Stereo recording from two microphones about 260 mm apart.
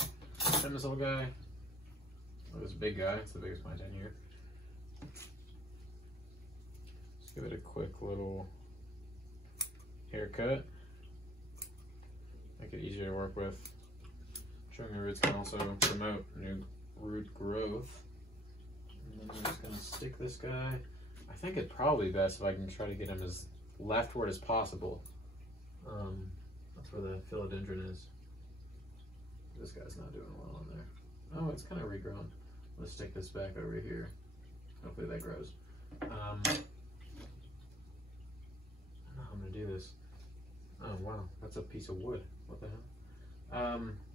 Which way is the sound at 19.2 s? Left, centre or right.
Left.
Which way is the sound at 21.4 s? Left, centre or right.
Left.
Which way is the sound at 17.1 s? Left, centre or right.
Left.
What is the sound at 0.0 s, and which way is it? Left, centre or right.
Cutlery, left.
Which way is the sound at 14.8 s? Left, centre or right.
Left.